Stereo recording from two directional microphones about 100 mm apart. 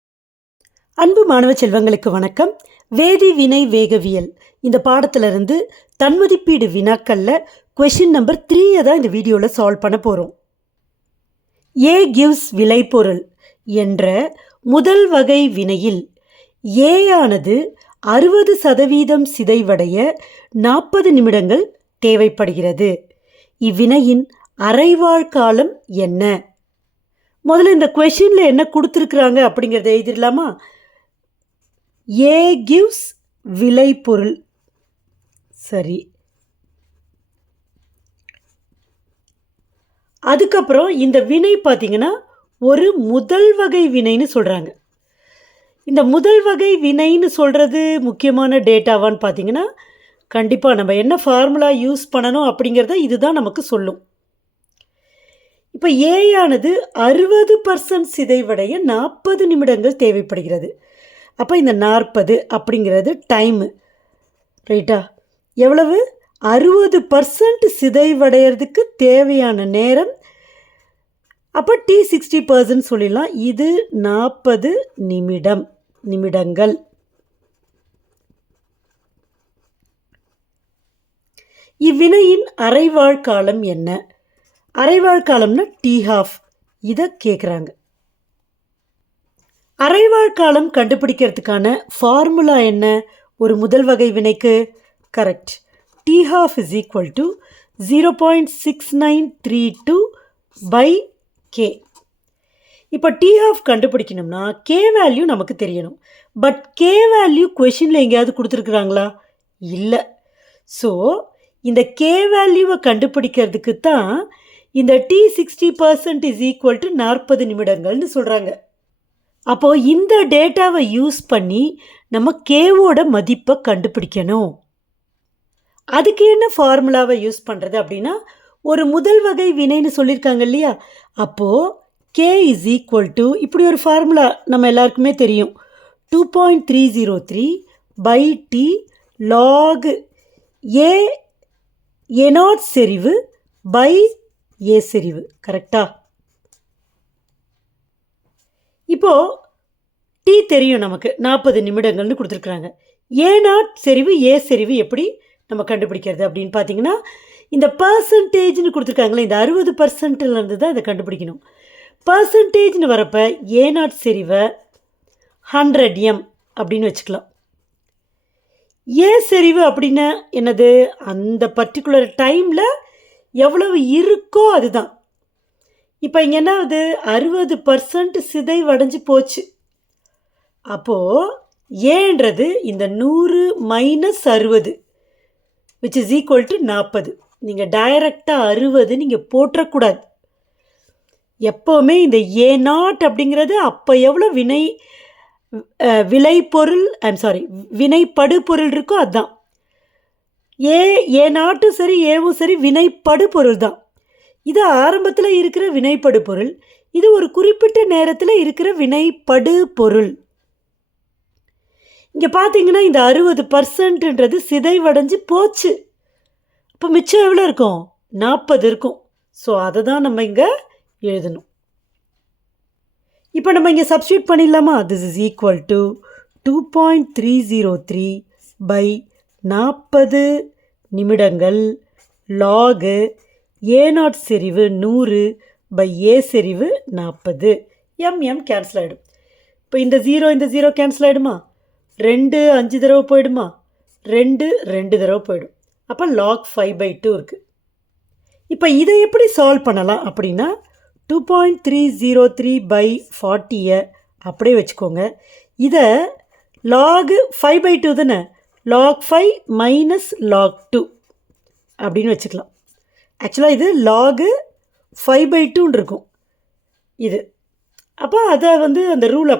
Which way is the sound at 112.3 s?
Centre (ahead or behind).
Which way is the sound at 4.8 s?
45° right (ahead or behind).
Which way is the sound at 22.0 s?
15° right (ahead or behind).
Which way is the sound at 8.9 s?
25° right (ahead or behind).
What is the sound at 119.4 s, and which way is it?
A woman's voice, 10° right (ahead or behind).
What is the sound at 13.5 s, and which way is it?
Speech, 10° right (ahead or behind).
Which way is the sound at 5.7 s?
30° right (ahead or behind).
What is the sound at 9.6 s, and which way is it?
Speech, 30° right (ahead or behind).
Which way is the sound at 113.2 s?
20° right (ahead or behind).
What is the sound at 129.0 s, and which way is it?
Speech, 30° right (ahead or behind).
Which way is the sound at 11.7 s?
20° right (ahead or behind).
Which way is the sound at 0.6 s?
20° right (ahead or behind).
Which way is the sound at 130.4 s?
50° right (ahead or behind).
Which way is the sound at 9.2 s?
40° right (ahead or behind).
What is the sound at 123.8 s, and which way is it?
Speech, 25° right (ahead or behind).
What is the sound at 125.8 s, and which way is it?
Speech, 5° right (ahead or behind).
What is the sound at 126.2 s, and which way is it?
Speech, 20° right (ahead or behind).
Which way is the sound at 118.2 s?
40° right (ahead or behind).